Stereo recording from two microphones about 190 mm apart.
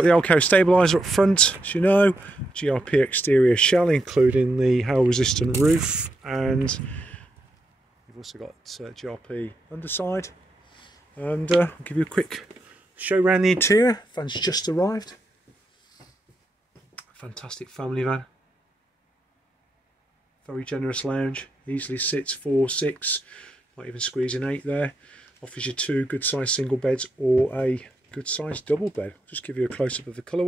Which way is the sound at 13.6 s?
15° left (ahead or behind).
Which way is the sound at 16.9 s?
5° left (ahead or behind).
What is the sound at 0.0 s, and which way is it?
Speech, 5° left (ahead or behind).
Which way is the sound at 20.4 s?
5° left (ahead or behind).